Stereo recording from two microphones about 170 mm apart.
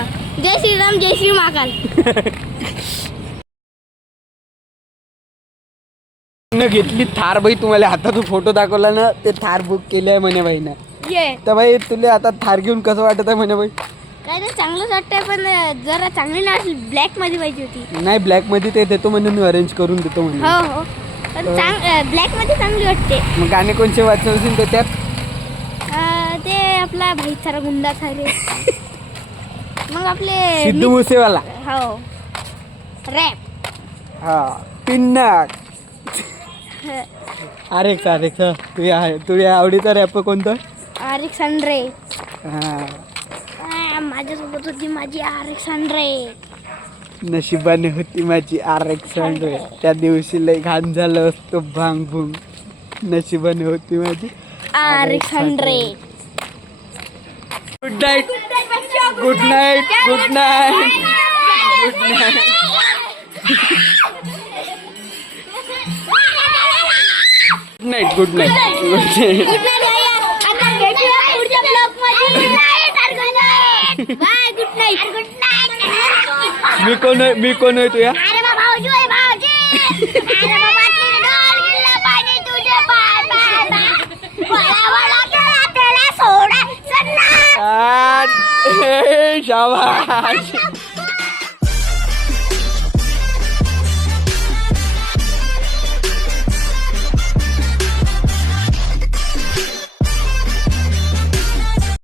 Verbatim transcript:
जय श्रीराम जय श्री महाकाल. घेतली थार बाई. तुम्हाला आता तू फोटो दाखवला ना ते थार बुक केली आहे म्हणे बाई ना. तर बाई तुला आता थार घेऊन कसं वाटत आहे म्हणे बाई? काय ते चांगलंच वाटतंय पण जरा चांगली नाही ब्लॅक मध्ये पाहिजे होती. नाही ब्लॅक मध्ये ते देतो म्हणे मी अरेंज करून देतो म्हणे. हो हो पण ब्लॅक मध्ये चांगली वाटते. मग गाणे कोणते वाचवशील ते त्यात? ते आपला भाईचारा गुंडा खाले. मग आपले सिद्धू मुसेवाला. हो रॅप. हा पिन्नाक. आरेक्स आरेक्स तुझ्या तुझ्या आवडीचा रॅप कोणतं? आरेक्सांड्रे. हा माझ्यासोबत होती माझी आरेक्सांड्रे. नशिबाने होती माझी आरेक्सांड्रे. त्या दिवशी लय घाण झालं असतं भांग भुंग. नशिबाने होती माझी आरेक्सांड्रे. Good night good night good night good night. Good night good night good night. मी कोण मी कोण आहे तुया? शाबाश.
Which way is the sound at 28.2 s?
10° right (ahead or behind).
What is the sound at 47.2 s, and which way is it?
Speech, 10° right (ahead or behind).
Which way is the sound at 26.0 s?
15° left (ahead or behind).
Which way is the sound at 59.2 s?
10° right (ahead or behind).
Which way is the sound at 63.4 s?
45° left (ahead or behind).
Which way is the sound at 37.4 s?
25° right (ahead or behind).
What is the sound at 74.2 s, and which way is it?
A woman's voice, 85° left.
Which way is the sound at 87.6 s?
Centre (ahead or behind).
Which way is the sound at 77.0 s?
10° left (ahead or behind).